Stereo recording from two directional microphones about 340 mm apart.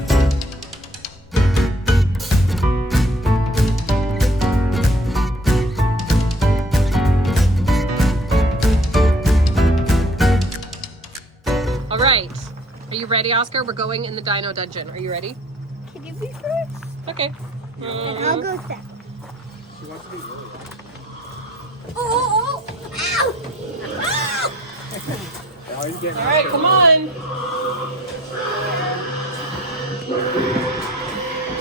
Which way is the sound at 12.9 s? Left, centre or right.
Centre.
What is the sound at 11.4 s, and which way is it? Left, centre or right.
Music, centre.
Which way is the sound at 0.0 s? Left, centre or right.
Centre.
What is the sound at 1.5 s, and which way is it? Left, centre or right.
Music, centre.